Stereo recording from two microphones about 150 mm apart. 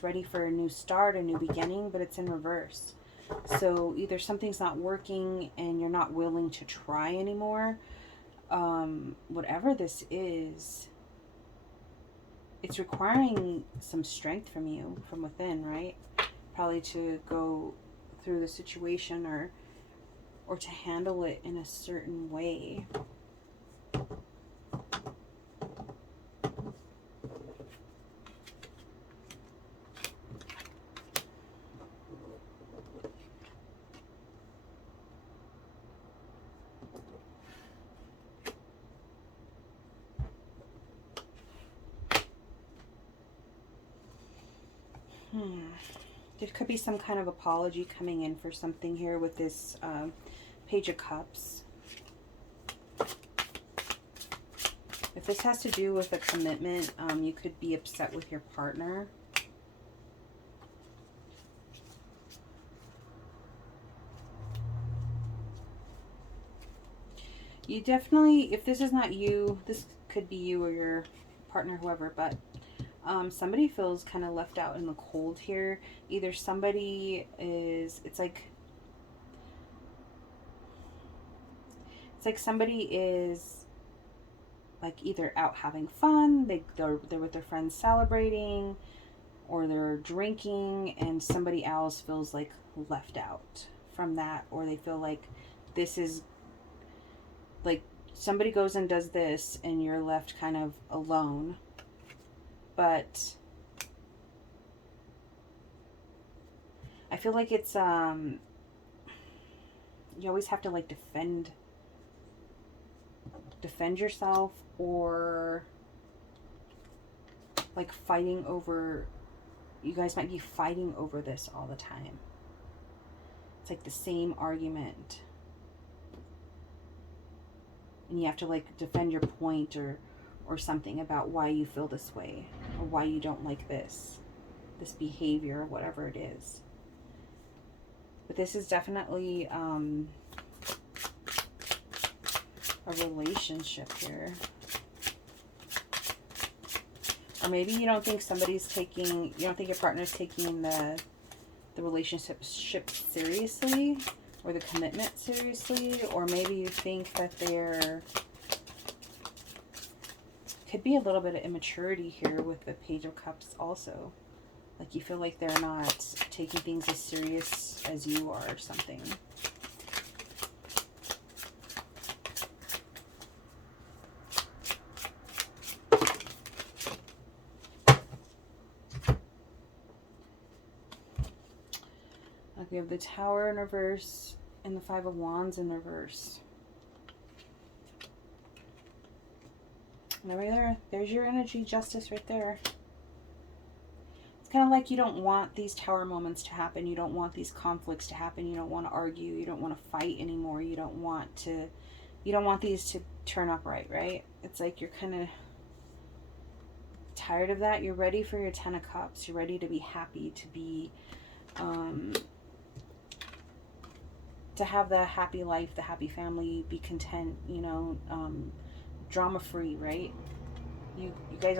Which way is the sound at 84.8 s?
40° left (ahead or behind).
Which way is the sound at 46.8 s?
40° left (ahead or behind).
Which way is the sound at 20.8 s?
40° left (ahead or behind).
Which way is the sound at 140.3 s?
15° left (ahead or behind).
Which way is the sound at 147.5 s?
40° left (ahead or behind).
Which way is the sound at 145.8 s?
15° left (ahead or behind).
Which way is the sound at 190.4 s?
40° left (ahead or behind).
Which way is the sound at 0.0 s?
40° left (ahead or behind).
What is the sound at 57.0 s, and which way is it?
Speech, 40° left (ahead or behind).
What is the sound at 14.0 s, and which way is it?
Speech, 40° left (ahead or behind).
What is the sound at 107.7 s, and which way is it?
A woman's voice, 40° left (ahead or behind).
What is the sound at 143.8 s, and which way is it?
Speech, 20° left (ahead or behind).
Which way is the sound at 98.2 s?
40° left (ahead or behind).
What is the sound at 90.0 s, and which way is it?
A woman's voice, 40° left (ahead or behind).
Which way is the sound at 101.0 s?
40° left (ahead or behind).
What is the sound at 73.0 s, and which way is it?
A woman's voice, 35° left (ahead or behind).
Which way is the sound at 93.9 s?
40° left (ahead or behind).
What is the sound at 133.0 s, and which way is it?
Speech, 40° left (ahead or behind).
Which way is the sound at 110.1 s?
40° left (ahead or behind).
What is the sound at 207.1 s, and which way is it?
A woman's voice, 40° left (ahead or behind).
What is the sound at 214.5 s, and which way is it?
A woman's voice, 40° left (ahead or behind).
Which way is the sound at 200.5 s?
40° left (ahead or behind).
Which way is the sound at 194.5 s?
40° left (ahead or behind).